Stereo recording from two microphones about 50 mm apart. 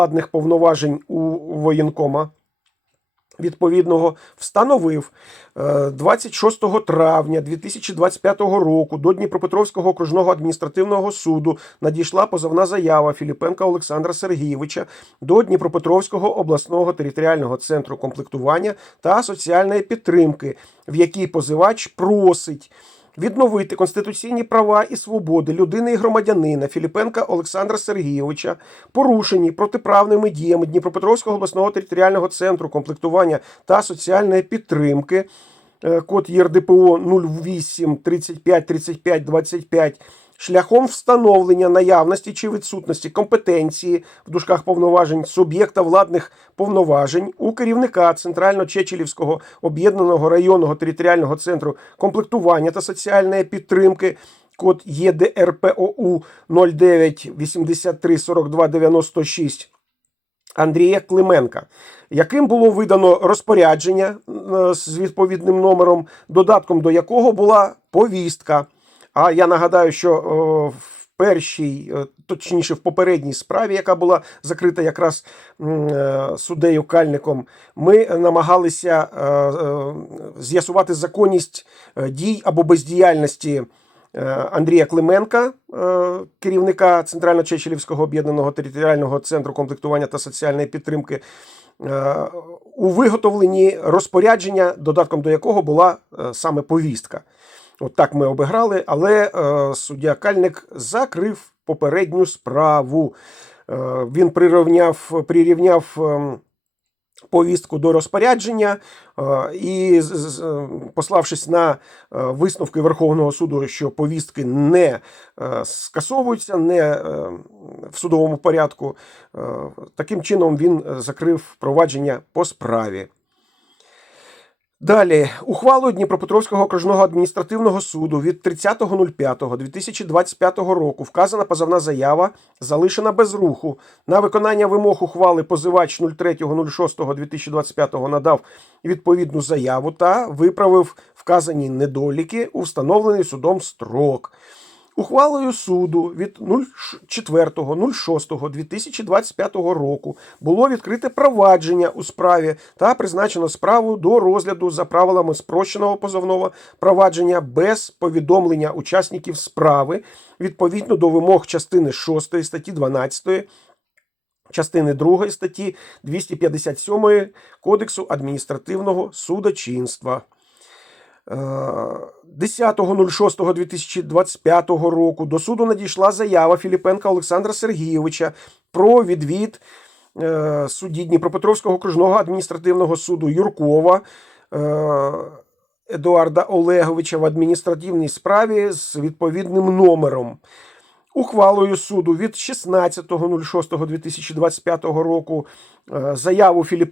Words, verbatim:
владних повноважень у воєнкома відповідного, встановив двадцять шостого травня дві тисячі двадцять п'ятого року до Дніпропетровського окружного адміністративного суду надійшла позовна заява Філіпенка Олександра Сергійовича до Дніпропетровського обласного територіального центру комплектування та соціальної підтримки, в якій позивач просить відновити конституційні права і свободи людини і громадянина Філіпенка Олександра Сергійовича, порушені протиправними діями Дніпропетровського обласного територіального центру комплектування та соціальної підтримки, код ЄРДПО нуль вісім тридцять п'ять тридцять п'ять двадцять п'ять, шляхом встановлення наявності чи відсутності компетенції, в дужках повноважень, суб'єкта владних повноважень у керівника Центрально-Чечелівського об'єднаного районного територіального центру комплектування та соціальної підтримки, код ЄДРПОУ нуль дев'ять вісімдесят три сорок два дев'яносто шість, Андрія Клименка, яким було видано розпорядження з відповідним номером, додатком до якого була повістка. А я нагадаю, що о, в першій, точніше в попередній справі, яка була закрита якраз е, суддею Кальником, ми намагалися е, е, з'ясувати законність дій або бездіяльності е, Андрія Клименка, е, керівника Центрально-Чечелівського об'єднаного територіального центру комплектування та соціальної підтримки, е, у виготовленні розпорядження, додатком до якого була е, саме повістка. От так ми обіграли, але е, суддя Кальник закрив попередню справу. Е, він прирівняв, прирівняв е, повістку до розпорядження е, і, з, пославшись на е, висновки Верховного суду, що повістки не е, скасовуються, не е, в судовому порядку, е, таким чином він закрив провадження по справі. Далі, ухвалою Дніпропетровського окружного адміністративного суду від тридцятого п'ятого дві тисячі двадцять п'ятого року вказана позовна заява залишена без руху. На виконання вимог ухвали позивач третього шостого дві тисячі двадцять п'ятого надав відповідну заяву та виправив вказані недоліки у встановлений судом строк. Ухвалою суду від четвертого шостого дві тисячі двадцять п'ятого року було відкрите провадження у справі та призначено справу до розгляду за правилами спрощеного позовного провадження без повідомлення учасників справи відповідно до вимог частини шостої статті дванадцятої, частини другої статті двісті п'ятдесят сьомої Кодексу адміністративного судочинства. десятого шостого дві тисячі двадцять п'ятого року до суду надійшла заява Філіпенка Олександра Сергійовича про відвід е, судді Дніпропетровського окружного адміністративного суду Юркова е, Едуарда Олеговича в адміністративній справі з відповідним номером. Ухвалою суду від шістнадцятого шостого дві тисячі двадцять п'ятого року е, заяву Філіпенка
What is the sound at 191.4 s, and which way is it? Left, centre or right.
Speech, centre.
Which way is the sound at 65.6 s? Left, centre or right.
Right.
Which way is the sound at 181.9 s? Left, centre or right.
Right.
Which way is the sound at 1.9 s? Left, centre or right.
Centre.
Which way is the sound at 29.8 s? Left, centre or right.
Centre.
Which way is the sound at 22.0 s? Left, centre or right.
Centre.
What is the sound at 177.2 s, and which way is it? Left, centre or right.
Speech, centre.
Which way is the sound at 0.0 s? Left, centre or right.
Right.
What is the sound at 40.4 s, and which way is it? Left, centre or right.
Speech, centre.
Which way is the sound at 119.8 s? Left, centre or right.
Centre.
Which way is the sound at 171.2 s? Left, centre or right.
Centre.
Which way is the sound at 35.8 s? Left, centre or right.
Right.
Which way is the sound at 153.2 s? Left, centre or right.
Centre.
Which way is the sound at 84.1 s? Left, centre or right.
Centre.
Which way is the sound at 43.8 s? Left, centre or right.
Right.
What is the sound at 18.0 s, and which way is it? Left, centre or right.
Speech, centre.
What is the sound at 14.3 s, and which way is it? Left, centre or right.
Speech, centre.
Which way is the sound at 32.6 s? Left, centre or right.
Centre.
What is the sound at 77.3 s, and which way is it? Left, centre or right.
Speech, centre.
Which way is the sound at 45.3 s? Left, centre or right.
Centre.